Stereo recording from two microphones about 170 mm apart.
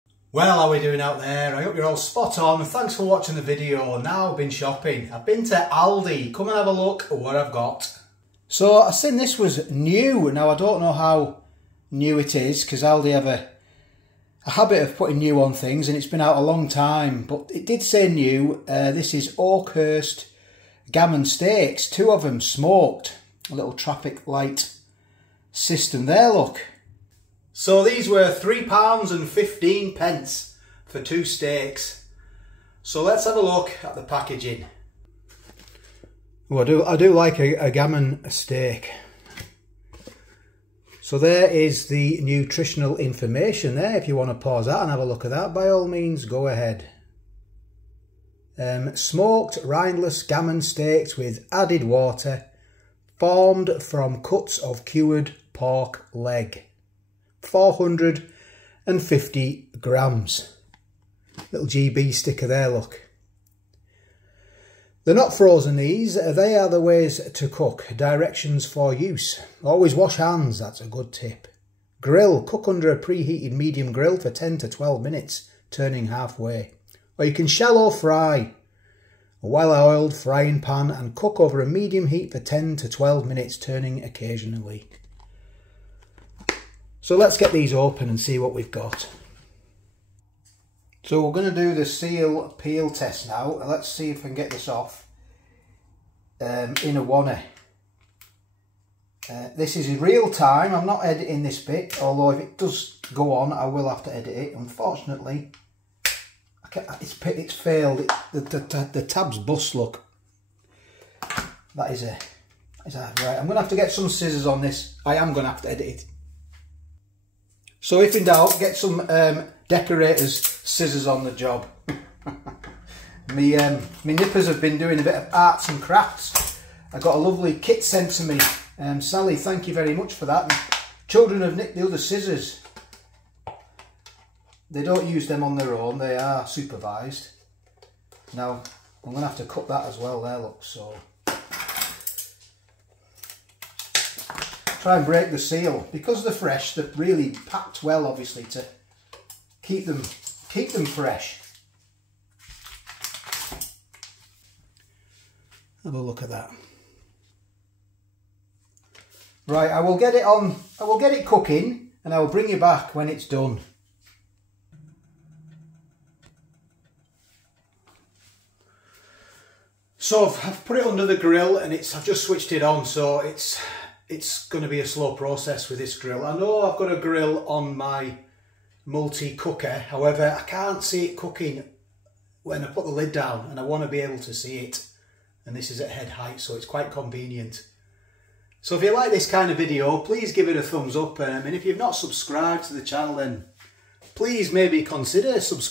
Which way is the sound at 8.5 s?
35° left (ahead or behind).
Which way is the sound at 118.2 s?
20° right (ahead or behind).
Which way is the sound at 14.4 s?
30° left (ahead or behind).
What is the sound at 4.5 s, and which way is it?
Speech, centre (ahead or behind).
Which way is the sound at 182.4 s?
Centre (ahead or behind).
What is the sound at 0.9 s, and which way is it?
Speech, centre (ahead or behind).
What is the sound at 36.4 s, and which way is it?
A man's voice, 10° left (ahead or behind).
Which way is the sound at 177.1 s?
Centre (ahead or behind).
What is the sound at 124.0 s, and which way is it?
Speech, 15° right (ahead or behind).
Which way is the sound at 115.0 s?
35° right (ahead or behind).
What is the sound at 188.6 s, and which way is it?
Speech, centre (ahead or behind).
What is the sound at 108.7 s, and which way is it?
Speech, 45° right (ahead or behind).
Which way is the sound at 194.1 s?
Centre (ahead or behind).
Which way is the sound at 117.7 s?
40° right (ahead or behind).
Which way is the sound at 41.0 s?
10° left (ahead or behind).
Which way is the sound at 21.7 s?
30° left (ahead or behind).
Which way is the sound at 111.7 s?
20° right (ahead or behind).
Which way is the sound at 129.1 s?
15° right (ahead or behind).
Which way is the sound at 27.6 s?
5° left (ahead or behind).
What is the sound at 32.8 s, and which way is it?
A man's voice, 5° left (ahead or behind).